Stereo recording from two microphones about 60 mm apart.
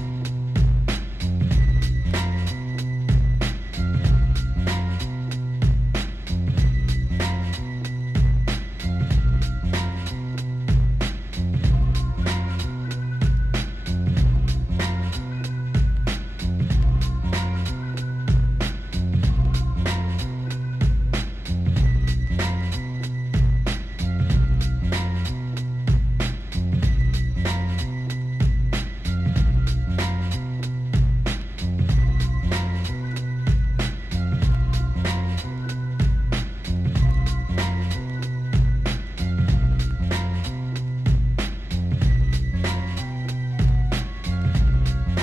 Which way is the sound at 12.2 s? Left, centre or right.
Right.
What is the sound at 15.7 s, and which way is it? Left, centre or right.
Music, right.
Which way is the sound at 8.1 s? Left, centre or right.
Right.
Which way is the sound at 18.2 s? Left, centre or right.
Right.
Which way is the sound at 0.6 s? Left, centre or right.
Right.